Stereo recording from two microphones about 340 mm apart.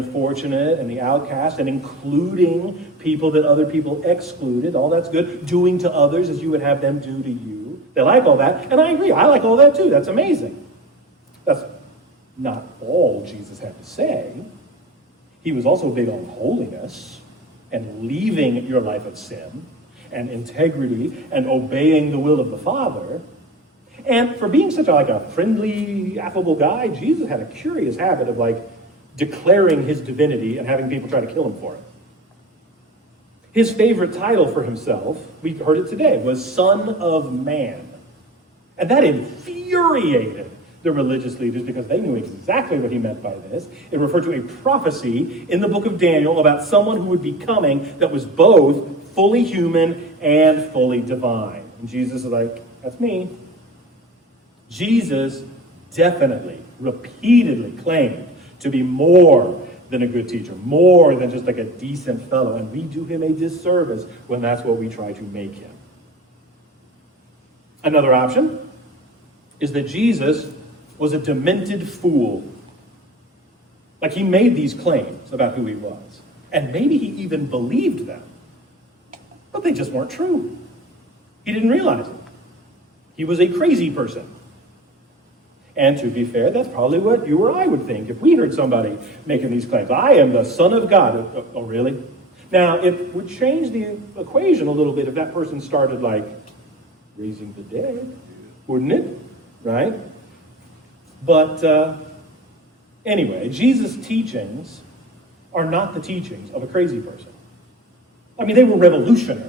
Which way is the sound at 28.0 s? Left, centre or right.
Right.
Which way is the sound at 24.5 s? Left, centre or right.
Right.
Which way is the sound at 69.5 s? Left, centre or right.
Centre.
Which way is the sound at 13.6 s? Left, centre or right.
Right.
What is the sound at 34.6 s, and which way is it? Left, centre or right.
A man's voice, right.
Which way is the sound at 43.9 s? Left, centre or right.
Right.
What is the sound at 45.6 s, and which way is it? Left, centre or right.
Speech, centre.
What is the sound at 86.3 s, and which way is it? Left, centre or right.
Speech, right.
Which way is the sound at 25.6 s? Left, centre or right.
Centre.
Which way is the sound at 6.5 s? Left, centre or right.
Right.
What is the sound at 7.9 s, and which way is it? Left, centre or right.
Speech, right.